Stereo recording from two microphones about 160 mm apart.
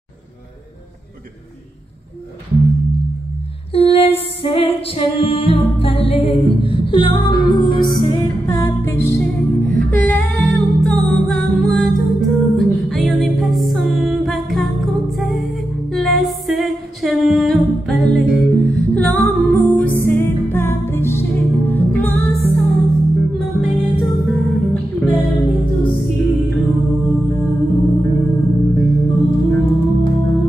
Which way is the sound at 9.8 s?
Centre (ahead or behind).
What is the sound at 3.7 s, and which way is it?
Music, 35° left (ahead or behind).